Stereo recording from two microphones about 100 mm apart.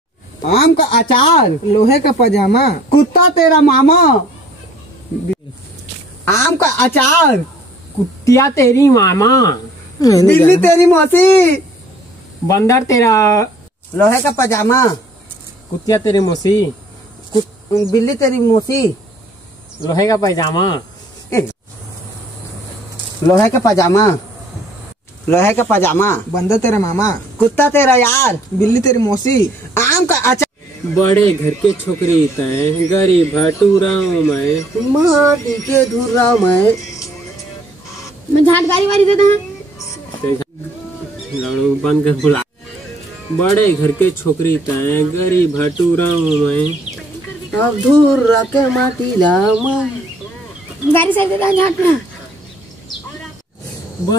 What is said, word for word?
आम का अचार, लोहे का पजामा, कुत्ता तेरा मामा। आम का अचार, कुत्तिया तेरी मामा, बिल्ली तेरी मौसी, बंदर तेरा। लोहे का पजामा, कुत्तिया तेरी मौसी, बिल्ली तेरी मौसी, लोहे का पजामा, लोहे का पजामा, लोहे का पजामा, बंदर तेरा मामा, कुत्ता तेरा यार, बिल्ली तेरी मौसी, आम का अचार। बड़े घर के छोकरी तय, गरीब भटूरा मैं, माटी के धुरा मैं, मैं झाटकारी वाली देता है। बंद कर बुला। बड़े घर के छोकरी तय, गरीब भटूरा मैं, अब धुरा के माटी ला मैं, गाड़ी से देता झाट में।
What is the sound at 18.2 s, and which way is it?
Speech, 30° left (ahead or behind).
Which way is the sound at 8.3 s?
30° left (ahead or behind).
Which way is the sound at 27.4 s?
20° left (ahead or behind).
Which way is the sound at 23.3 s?
30° left (ahead or behind).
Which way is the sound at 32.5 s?
25° left (ahead or behind).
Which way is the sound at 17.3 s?
40° left (ahead or behind).